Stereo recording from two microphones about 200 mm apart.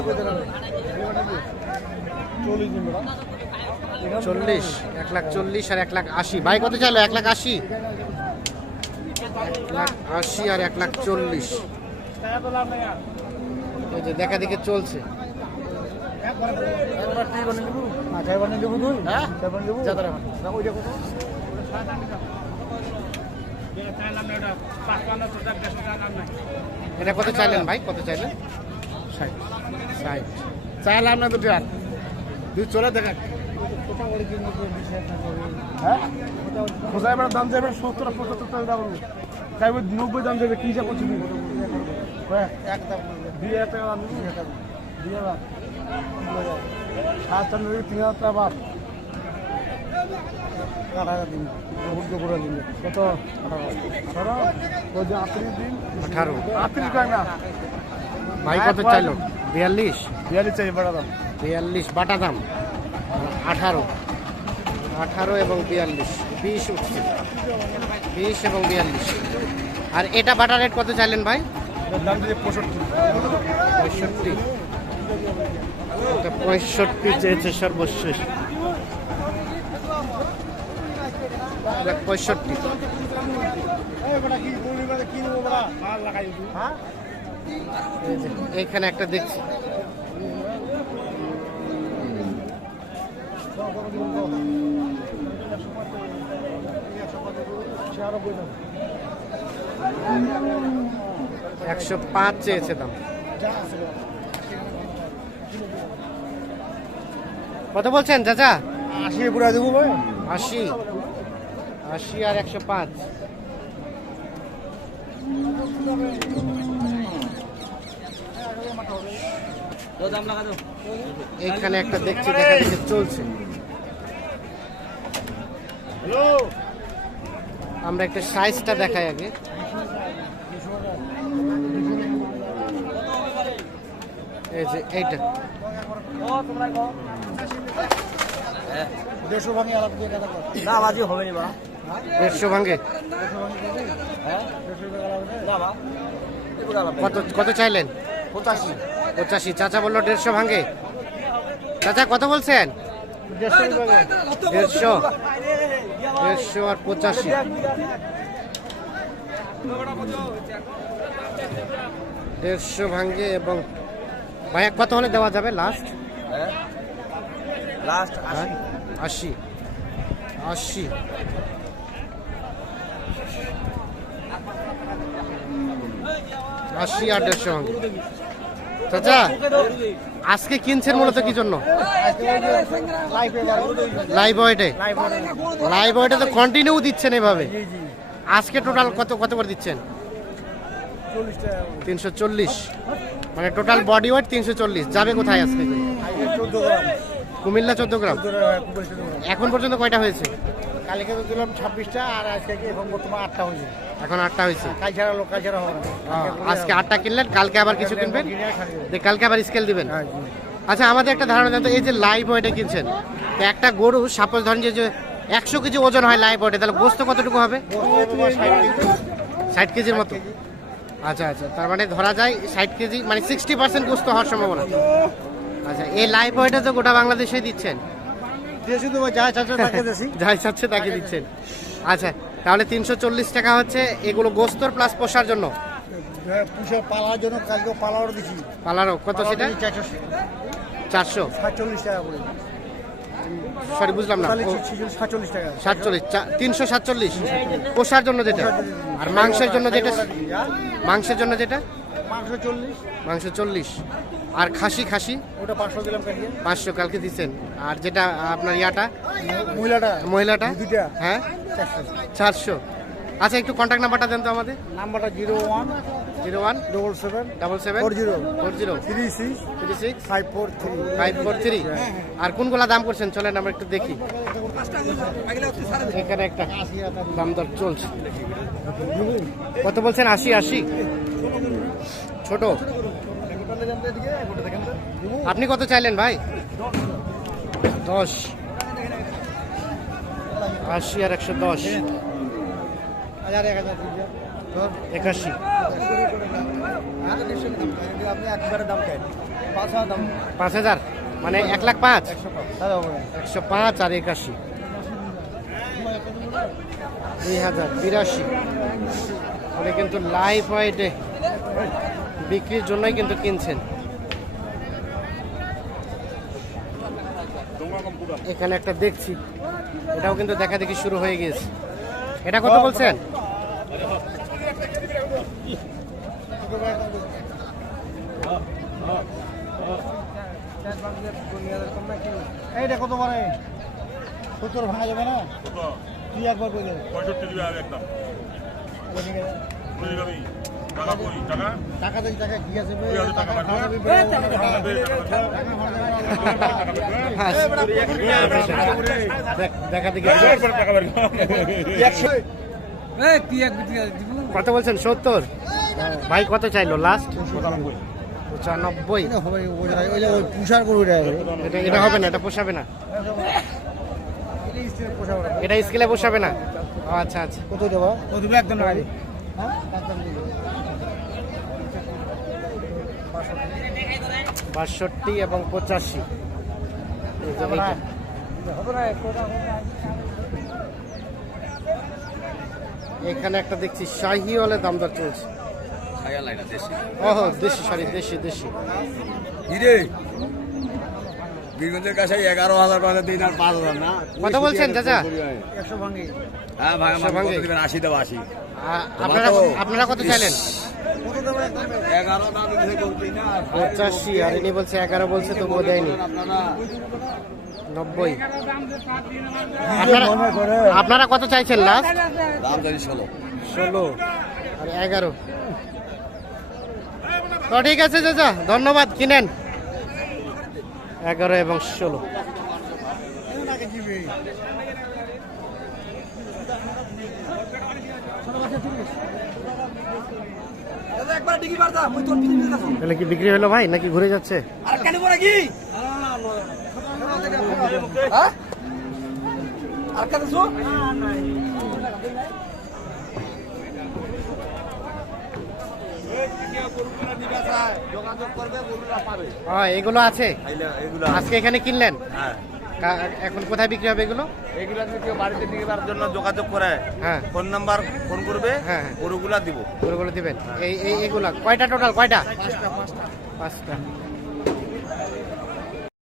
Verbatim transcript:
চল্লিশ, এক লাখ চল্লিশ আর এক লাখ আশি। ভাই কত চাইলো? এক লাখ আশি, এক লাখ আশি আর এক লাখ চল্লিশ। এই যে দেখা দেখে চলছে। এটা কত চাইলেন ভাই? কত চাইলেন? ষাট। ষাট চাইলাম না দুটো আর দুই চলে দেখা খোঁজাইবার দাম যাবে সত্তর পঁচাত্তর টাকা দাম তাই নব্বই দাম যাবে। কি যা করছি এক দাম দুই হাজার টাকা দুই হাজার সাত চার তিন হাজার টাকা বাদ আট হাজার দিন করে দিন কত আঠারো আটত্রিশ দিন আঠারো আটত্রিশ টাকা না ভাই কত চাইলো? বিয়াল্লিশ। বিয়াল্লিশ চাই বাটা দাম। বিয়াল্লিশ বাটা দাম আঠারো আঠারো এবং বিয়াল্লিশ বিশ উঠছে বিশ এবং বিয়াল্লিশ। আর এটা বাটা রেট কত চাইলেন ভাই? দাম দিলে পঁয়ষট্টি। পঁয়ষট্টি পঁয়ষট্টি চেয়েছে সর্বশেষ পঁয়ষট্টি। এইখানে একটা দেখছি একশো পাঁচ চেয়েছে দাম। কত বলছেন চাচা? আশি পুরা দেবো ভাই। আশি আশি আর একশো পাঁচ। এইখানে একটা দেখছি দেখা দেখে চলছে। আমরা একটা সাইজটা দেখাই আগে। এই যে এইটা দেড়শো ভাঙে হবে না দেড়শো ভাঙে কত কত চাইলেন? পঁচাশি। পঁচাশি চাচা বললো দেড়শো ভাঙে। চাচা কত বলছেন? দেড়শো দেড়শো আর পঁচাশি। দেড়শো ভাঙে এবং ভাইয়া কত হলে দেওয়া যাবে লাস্ট? লাস্ট আশি। আশি আশি আর দেড়শো ভাঙে। চাচা আজকে কিনছেন মূলত কি জন্য? লাইভ ওয়েটে। লাইভ ওয়েটে তো কন্টিনিউ দিচ্ছেন এভাবে। আজকে টোটাল কত কত করে দিচ্ছেন? তিনশো চল্লিশ মানে টোটাল বডি ওয়েট তিনশো চল্লিশ। যাবে কোথায় আজকে? কুমিল্লা চোদ্দ গ্রাম। এখন পর্যন্ত কয়টা হয়েছে? কালকে তো দিলাম ছাব্বিশটা আর আজকে এখন বর্তমান আটটা হয়েছে। এখন আটটা হয়েছে। কাল ছাড়া লোক কাল ছাড়া হবে না। আজকে আটটা কিনলেন, কালকে আবার কিছু কিনবেন, কালকে আবার স্কেল দিবেন। আচ্ছা আমাদের একটা ধারণা দেন তো, এই যে লাইভ ওয়েটে কিনছেন একটা গরু সাপোজ ধরেন যে একশো কেজি ওজন হয় লাইভ ওয়েটে, তাহলে গোস্ত কতটুকু হবে? ষাট কেজির মতো। আচ্ছা আচ্ছা তার মানে ধরা যায় ষাট কেজি মানে সিক্সটি পার্সেন্ট গোস্ত হওয়ার সম্ভাবনা। আচ্ছা এই লাইভ ওয়েটে তো গোটা বাংলাদেশে দিচ্ছেন? যাই চাচ্ছে তাকে দিচ্ছেন। আচ্ছা তাহলে তিনশো চল্লিশ টাকা হচ্ছে এগুলো গোস্তর প্লাস পোষার জন্য। পালার জন্য কালকে পালারও দিচ্ছি। পালারও কত সেটা? চারশো সাতচল্লিশ টাকা করে। সরি বুঝলাম না, সাতচল্লিশ তিনশো সাতচল্লিশ পোষার জন্য যেটা, আর মাংসের জন্য যেটা, মাংসের জন্য যেটা মাংস চল্লিশ। আর খাসি খাসি ওটা পাঁচশো দিলাম, পাঁচশো কালকে দিচ্ছেন। আর যেটা আপনার ইয়াটা মহিলাটা মহিলাটা হ্যাঁ চারশো। আচ্ছা একটু কন্ট্যাক্ট নাম্বারটা দেন তো আমাদের। নাম্বারটা zero one zero one double seven double seven four zero four zero three six three six five four three five four three. আর কোনগুলা দাম করছেন চলেন আমরা একটু দেখি। এখানে একটা দাম দর চলছে, কত বলছেন? আশি আশি ছোট। আপনি কত চাইলেন ভাই? দশ। আশি আর একশো দশ একাশি। পাঁচ হাজার মানে এক লাখ পাঁচ, একশো পাঁচ আর একাশি দুই হাজার বিরাশি। ওটা কিন্তু লাইফ ওয়েটে বিক্রির জন্যই কিন্তু কিনছেন। এখানে একটা দেখছি, এটাও কিন্তু দেখা দেখি শুরু হয়ে গেছে। এটা কত বলছেন? এইটা কত মানে সত্তর ভাঙা যাবে না? কি একবার করে দেবে? পঁয়ষট্টি দিবে আর একদম টাকা কই টাকা টাকা দেই টাকা কি আছে বে? টাকা দেখা দেখি কত বলছেন? সত্তর। ভাই কত চাইলো লাস্ট? পঁচানব্বই। এটা হবে না, এটা পোষাবে না, এটা স্কেলে পোষাবে না। আচ্ছা আচ্ছা কত দেবো? একদম বাষট্টি এবং পঁচাশি। এখানে একটা দেখছি শাহিওয়ালের দাম দর চলছে। দেশি সরি দেশি দেশি বীরগঞ্জের কাছে এগারো হাজার টাকা দিন আর পাঁচ হাজার না। কত বলছেন চাচা? একশো ভাঙে। হ্যাঁ ভাঙে ভাঙে আশি দেবো আশি। আপনারা আপনারা কত চাইলেন? পঁচাশি আর ইনি বলছে এগারো বলছে তবুও দেয়নি। নব্বই। আপনারা কত চাইছেন লাস্ট? ষোলো ষোলো আর এগারো। তো ঠিক আছে চাচা ধন্যবাদ, কিনেন। এগারো এবং ষোলো। তাহলে কি বিক্রি হলো ভাই নাকি ঘুরে যাচ্ছে? এগুলো আছে আজকে এখানে কিনলেন? এখন কোথায় বিক্রি হবে এগুলো? এগুলো কেউ বাড়িতে নিয়ে যাওয়ার জন্য যোগাযোগ করে হ্যাঁ ফোন নাম্বার ফোন করবে, হ্যাঁ গরুগুলা দিব, গরুগুলো দিবেন। এই এই এগুলা কয়টা টোটাল? কয়টা? পাঁচটা। পাঁচটা।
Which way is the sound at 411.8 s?
40° right (ahead or behind).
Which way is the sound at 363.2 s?
50° left (ahead or behind).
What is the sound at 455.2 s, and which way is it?
A man's voice, centre (ahead or behind).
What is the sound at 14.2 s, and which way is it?
Speech, centre (ahead or behind).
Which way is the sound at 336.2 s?
35° left (ahead or behind).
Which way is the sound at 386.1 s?
55° left (ahead or behind).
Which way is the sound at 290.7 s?
Centre (ahead or behind).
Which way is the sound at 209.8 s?
5° left (ahead or behind).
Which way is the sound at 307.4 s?
5° right (ahead or behind).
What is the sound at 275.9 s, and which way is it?
A man's voice, 10° right (ahead or behind).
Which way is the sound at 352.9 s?
60° right (ahead or behind).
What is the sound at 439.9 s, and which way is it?
A man's voice, 25° right (ahead or behind).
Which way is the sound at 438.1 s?
20° right (ahead or behind).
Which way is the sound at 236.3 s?
50° left (ahead or behind).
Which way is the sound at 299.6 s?
10° left (ahead or behind).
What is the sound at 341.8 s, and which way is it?
Speech, 50° left (ahead or behind).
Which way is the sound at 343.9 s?
35° left (ahead or behind).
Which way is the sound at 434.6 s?
45° right (ahead or behind).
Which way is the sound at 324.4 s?
50° right (ahead or behind).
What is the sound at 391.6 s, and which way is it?
A man's voice, 50° left (ahead or behind).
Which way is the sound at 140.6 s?
15° left (ahead or behind).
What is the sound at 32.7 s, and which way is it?
Speech, 50° left (ahead or behind).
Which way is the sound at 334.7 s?
25° left (ahead or behind).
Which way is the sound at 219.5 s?
Centre (ahead or behind).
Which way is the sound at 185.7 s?
Centre (ahead or behind).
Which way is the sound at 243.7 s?
Centre (ahead or behind).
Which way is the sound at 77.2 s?
5° left (ahead or behind).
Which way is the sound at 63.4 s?
5° right (ahead or behind).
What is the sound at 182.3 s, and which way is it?
Speech, 10° right (ahead or behind).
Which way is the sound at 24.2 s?
55° left (ahead or behind).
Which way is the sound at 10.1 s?
Centre (ahead or behind).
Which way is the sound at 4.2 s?
Centre (ahead or behind).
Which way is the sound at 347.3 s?
25° right (ahead or behind).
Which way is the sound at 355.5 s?
20° left (ahead or behind).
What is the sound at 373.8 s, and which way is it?
Vehicle, 55° right (ahead or behind).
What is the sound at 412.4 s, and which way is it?
Speech, 40° left (ahead or behind).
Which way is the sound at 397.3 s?
50° left (ahead or behind).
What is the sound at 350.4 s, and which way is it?
Speech, 50° left (ahead or behind).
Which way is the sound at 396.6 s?
50° left (ahead or behind).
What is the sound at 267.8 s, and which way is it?
Speech, 15° left (ahead or behind).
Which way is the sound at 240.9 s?
Centre (ahead or behind).